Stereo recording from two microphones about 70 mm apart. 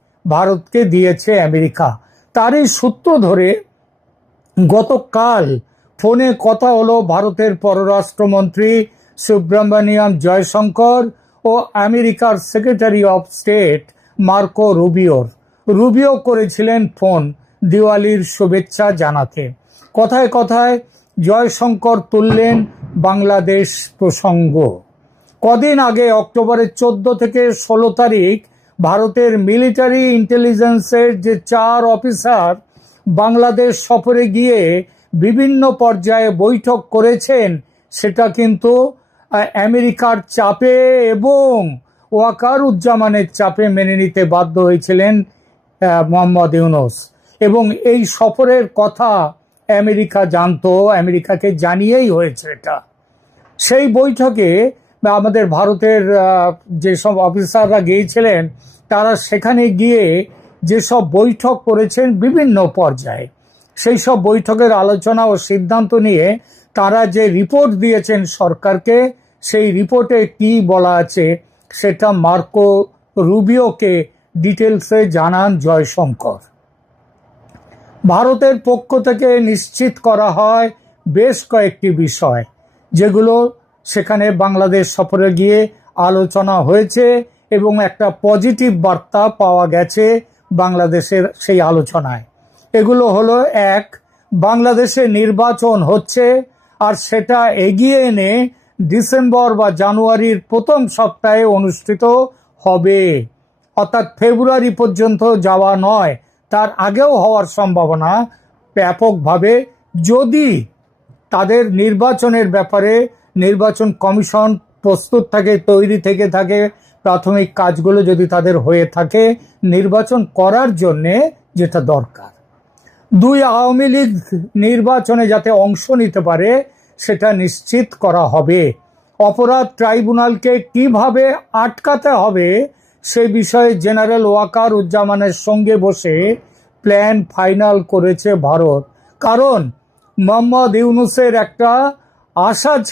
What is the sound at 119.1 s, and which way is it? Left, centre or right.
A man's voice, left.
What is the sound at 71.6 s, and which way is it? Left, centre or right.
Speech, left.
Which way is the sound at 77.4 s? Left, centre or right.
Left.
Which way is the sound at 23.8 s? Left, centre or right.
Left.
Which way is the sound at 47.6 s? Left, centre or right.
Left.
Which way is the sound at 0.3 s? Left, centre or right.
Left.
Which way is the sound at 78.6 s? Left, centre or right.
Left.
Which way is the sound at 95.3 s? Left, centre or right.
Left.